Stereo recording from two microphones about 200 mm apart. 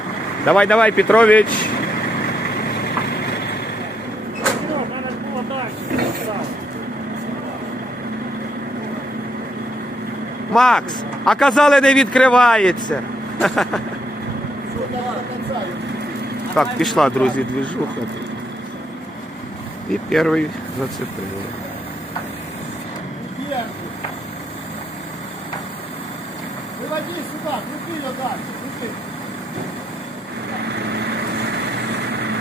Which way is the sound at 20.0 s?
5° left (ahead or behind).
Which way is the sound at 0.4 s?
5° left (ahead or behind).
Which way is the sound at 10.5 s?
Centre (ahead or behind).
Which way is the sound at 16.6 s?
Centre (ahead or behind).